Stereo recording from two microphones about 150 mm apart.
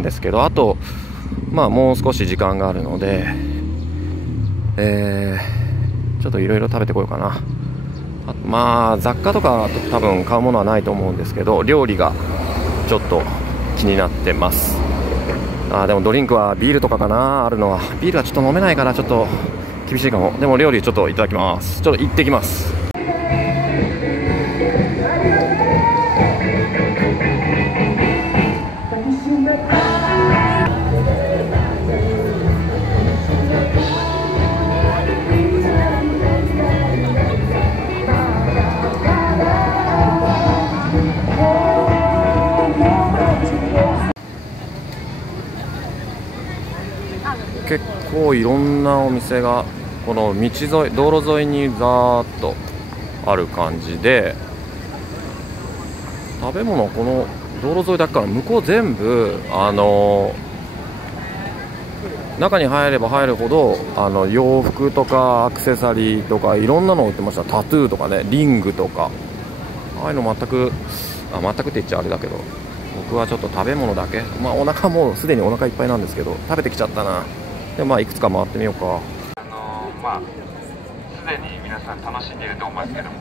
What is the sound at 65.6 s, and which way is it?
Speech, 35° right (ahead or behind).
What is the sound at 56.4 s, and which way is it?
Speech, 15° right (ahead or behind).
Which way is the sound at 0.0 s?
15° right (ahead or behind).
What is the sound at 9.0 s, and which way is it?
Speech, 15° right (ahead or behind).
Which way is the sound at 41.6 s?
5° right (ahead or behind).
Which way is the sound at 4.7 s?
25° right (ahead or behind).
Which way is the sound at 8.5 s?
5° right (ahead or behind).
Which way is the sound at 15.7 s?
15° right (ahead or behind).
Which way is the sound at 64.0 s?
25° right (ahead or behind).